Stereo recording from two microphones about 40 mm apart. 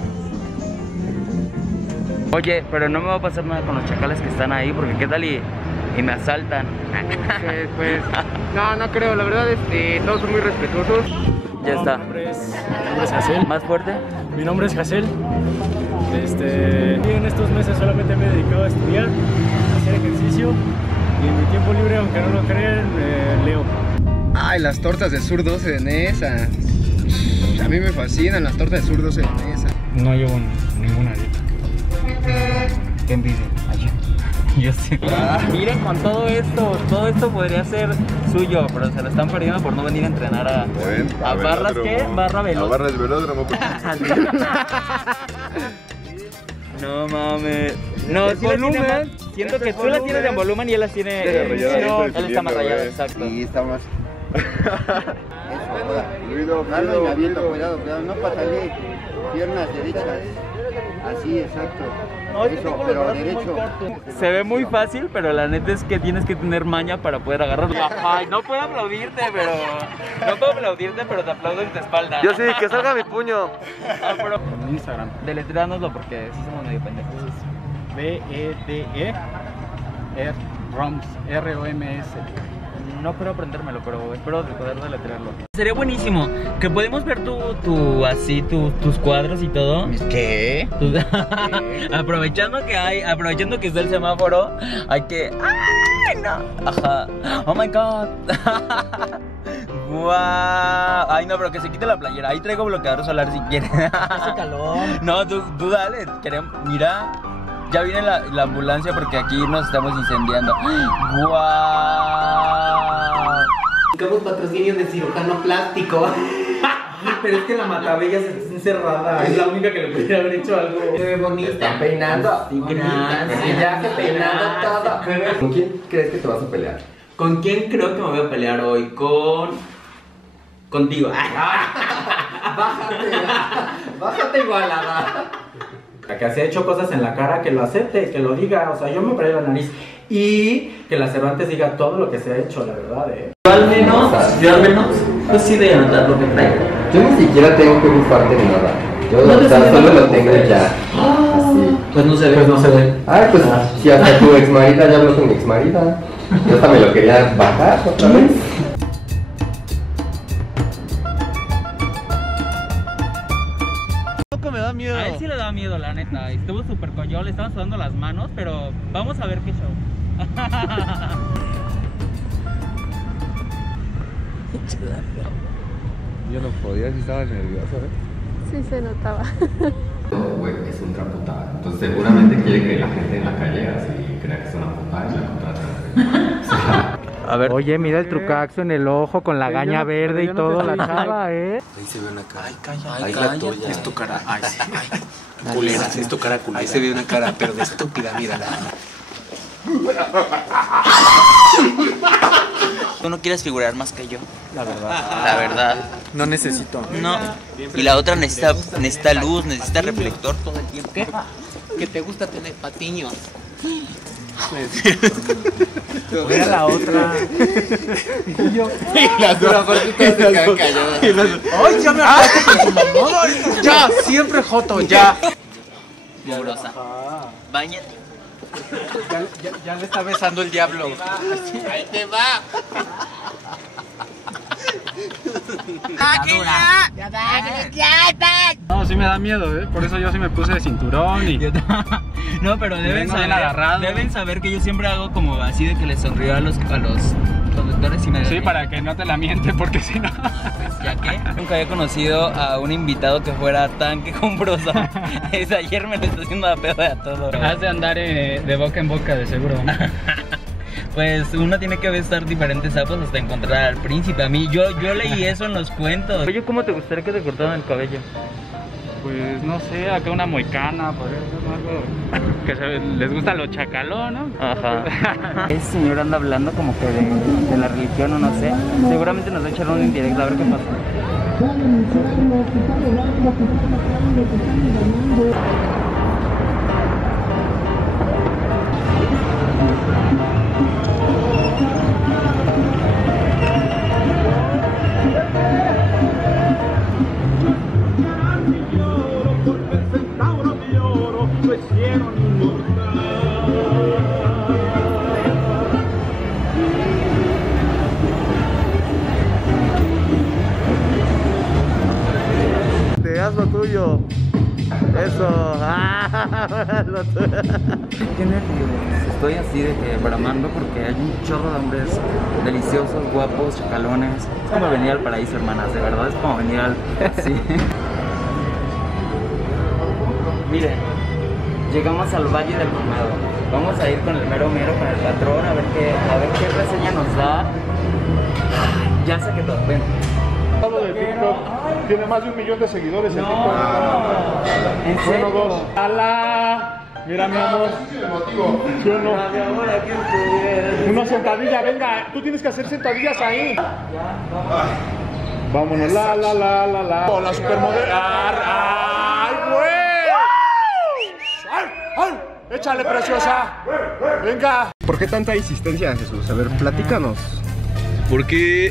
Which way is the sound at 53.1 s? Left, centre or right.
Left.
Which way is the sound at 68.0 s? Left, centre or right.
Centre.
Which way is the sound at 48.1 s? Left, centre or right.
Centre.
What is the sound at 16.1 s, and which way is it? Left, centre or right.
Speech, centre.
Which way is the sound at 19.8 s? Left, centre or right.
Centre.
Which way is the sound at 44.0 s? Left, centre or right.
Centre.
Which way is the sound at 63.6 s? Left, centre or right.
Centre.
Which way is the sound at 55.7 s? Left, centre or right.
Right.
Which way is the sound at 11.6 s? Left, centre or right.
Centre.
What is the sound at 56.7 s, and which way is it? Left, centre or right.
A man's voice, centre.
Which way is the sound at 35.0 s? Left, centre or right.
Centre.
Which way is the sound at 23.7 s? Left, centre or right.
Centre.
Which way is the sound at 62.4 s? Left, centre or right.
Centre.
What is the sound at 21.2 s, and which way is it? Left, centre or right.
Speech, centre.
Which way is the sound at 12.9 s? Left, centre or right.
Centre.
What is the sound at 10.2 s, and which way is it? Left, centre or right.
Speech, left.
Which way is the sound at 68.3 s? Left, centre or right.
Left.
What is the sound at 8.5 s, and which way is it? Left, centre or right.
Speech, centre.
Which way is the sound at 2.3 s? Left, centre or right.
Centre.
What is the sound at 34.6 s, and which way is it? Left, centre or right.
Speech, centre.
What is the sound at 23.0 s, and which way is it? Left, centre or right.
Vehicle, centre.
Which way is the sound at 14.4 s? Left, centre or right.
Centre.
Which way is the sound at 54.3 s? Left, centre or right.
Left.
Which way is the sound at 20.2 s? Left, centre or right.
Centre.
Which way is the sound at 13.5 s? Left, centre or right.
Centre.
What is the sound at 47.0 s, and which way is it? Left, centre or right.
Music, centre.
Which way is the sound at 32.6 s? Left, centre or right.
Centre.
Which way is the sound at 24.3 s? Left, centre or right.
Centre.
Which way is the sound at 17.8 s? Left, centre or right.
Centre.